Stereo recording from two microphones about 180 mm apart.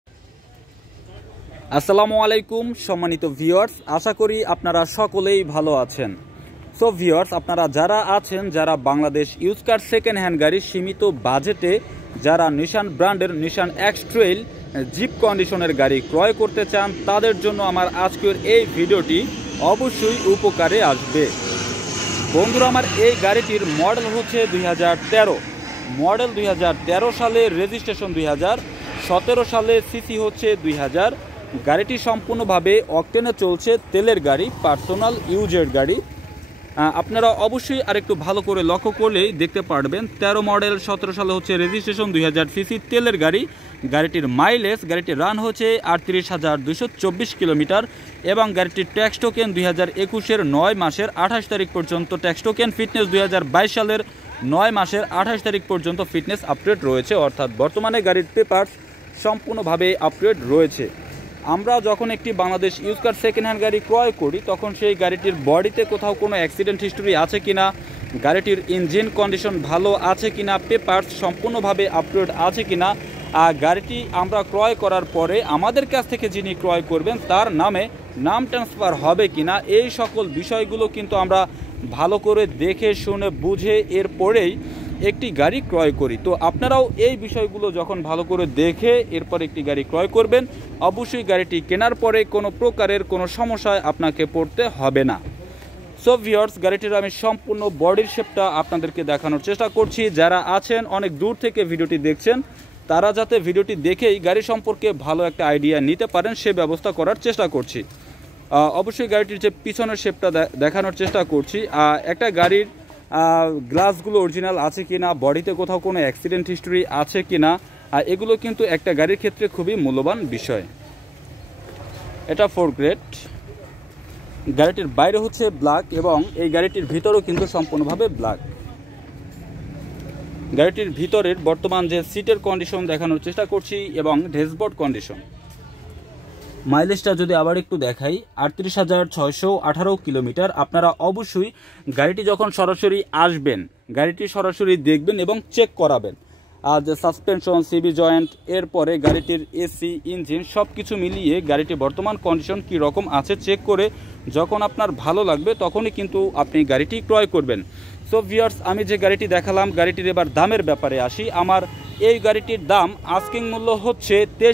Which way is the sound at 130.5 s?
5° left (ahead or behind).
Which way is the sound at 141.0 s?
20° left (ahead or behind).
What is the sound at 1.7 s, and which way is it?
Speech, 5° left (ahead or behind).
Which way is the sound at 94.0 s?
5° left (ahead or behind).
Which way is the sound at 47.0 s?
Centre (ahead or behind).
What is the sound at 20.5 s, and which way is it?
Speech, 10° left (ahead or behind).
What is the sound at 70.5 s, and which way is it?
Speech, centre (ahead or behind).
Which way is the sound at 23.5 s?
Centre (ahead or behind).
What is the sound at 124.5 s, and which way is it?
Speech, 5° left (ahead or behind).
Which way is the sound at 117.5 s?
10° left (ahead or behind).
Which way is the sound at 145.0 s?
30° left (ahead or behind).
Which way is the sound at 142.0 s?
10° right (ahead or behind).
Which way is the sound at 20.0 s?
35° left (ahead or behind).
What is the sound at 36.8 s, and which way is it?
Speech, 10° left (ahead or behind).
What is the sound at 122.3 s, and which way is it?
Speech, 5° left (ahead or behind).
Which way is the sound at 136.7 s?
15° left (ahead or behind).